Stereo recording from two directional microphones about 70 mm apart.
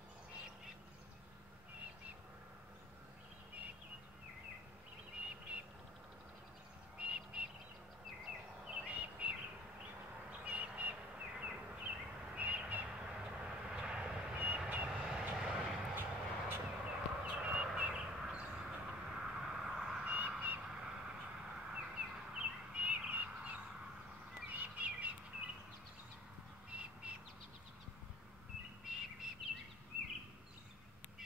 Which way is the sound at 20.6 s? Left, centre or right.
Centre.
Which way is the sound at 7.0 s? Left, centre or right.
Centre.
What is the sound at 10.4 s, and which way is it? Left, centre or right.
Bird, right.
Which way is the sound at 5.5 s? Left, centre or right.
Right.